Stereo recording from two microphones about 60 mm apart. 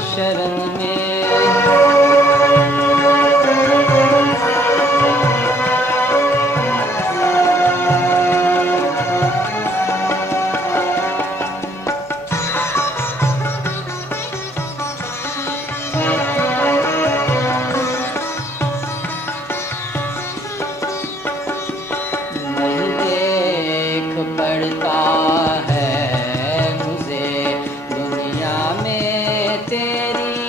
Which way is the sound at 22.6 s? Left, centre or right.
Left.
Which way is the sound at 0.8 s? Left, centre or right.
Left.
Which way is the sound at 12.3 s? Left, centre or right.
Left.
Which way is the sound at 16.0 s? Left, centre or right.
Left.